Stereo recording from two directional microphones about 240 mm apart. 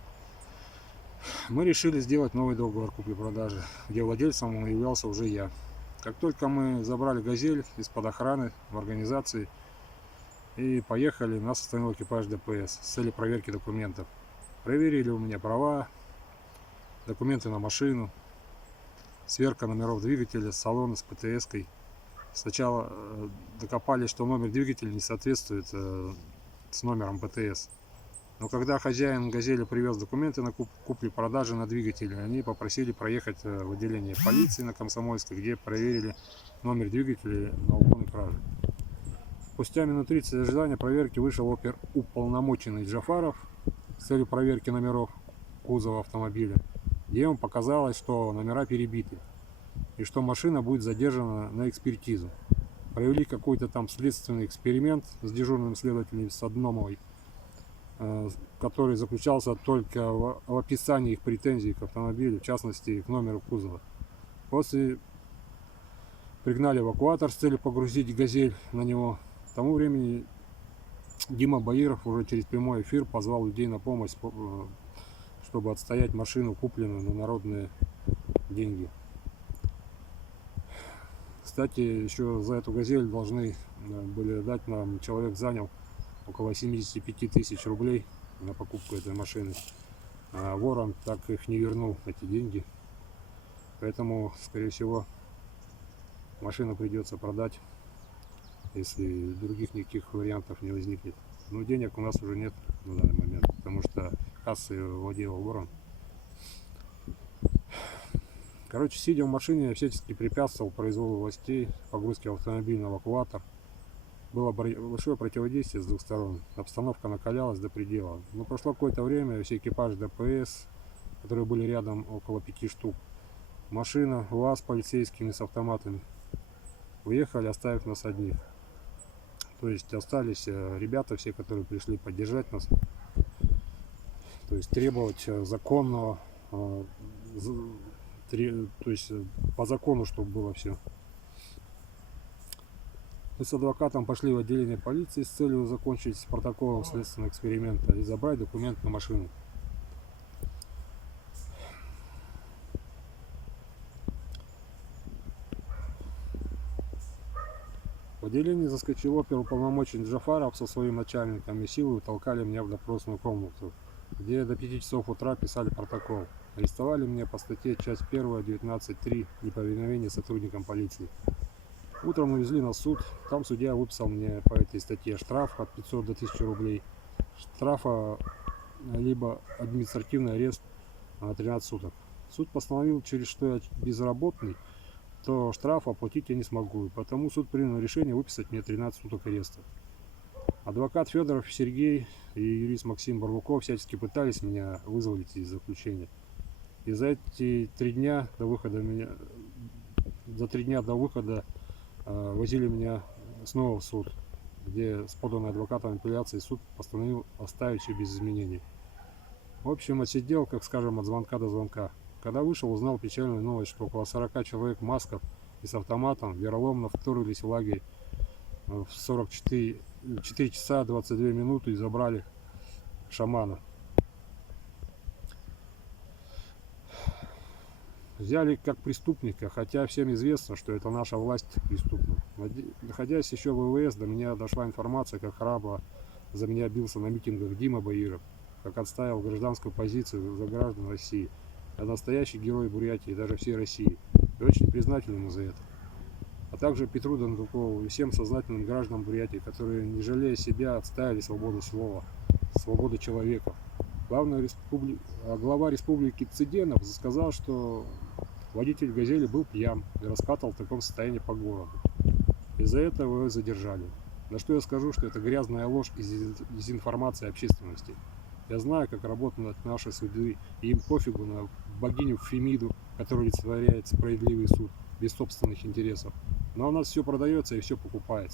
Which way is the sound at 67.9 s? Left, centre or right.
Centre.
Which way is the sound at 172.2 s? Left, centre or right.
Centre.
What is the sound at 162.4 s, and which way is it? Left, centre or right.
Speech, centre.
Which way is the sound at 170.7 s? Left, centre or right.
Right.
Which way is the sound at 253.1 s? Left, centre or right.
Centre.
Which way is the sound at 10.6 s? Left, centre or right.
Centre.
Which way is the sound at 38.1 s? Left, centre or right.
Centre.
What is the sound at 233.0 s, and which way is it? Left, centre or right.
Speech, centre.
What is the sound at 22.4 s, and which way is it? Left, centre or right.
Speech, centre.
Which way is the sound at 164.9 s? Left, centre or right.
Centre.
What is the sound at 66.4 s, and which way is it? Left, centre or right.
Speech, centre.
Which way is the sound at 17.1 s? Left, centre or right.
Centre.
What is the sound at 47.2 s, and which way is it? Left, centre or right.
Speech, centre.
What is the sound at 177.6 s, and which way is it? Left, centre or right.
Speech, centre.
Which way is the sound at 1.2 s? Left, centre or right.
Centre.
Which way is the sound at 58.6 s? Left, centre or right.
Centre.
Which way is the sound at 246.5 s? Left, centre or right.
Centre.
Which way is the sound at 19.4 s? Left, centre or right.
Centre.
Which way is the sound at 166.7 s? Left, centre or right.
Centre.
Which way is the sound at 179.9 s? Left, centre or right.
Centre.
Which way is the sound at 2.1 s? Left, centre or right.
Centre.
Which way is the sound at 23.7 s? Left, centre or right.
Centre.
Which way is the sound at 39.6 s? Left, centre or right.
Centre.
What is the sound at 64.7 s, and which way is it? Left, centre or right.
Speech, centre.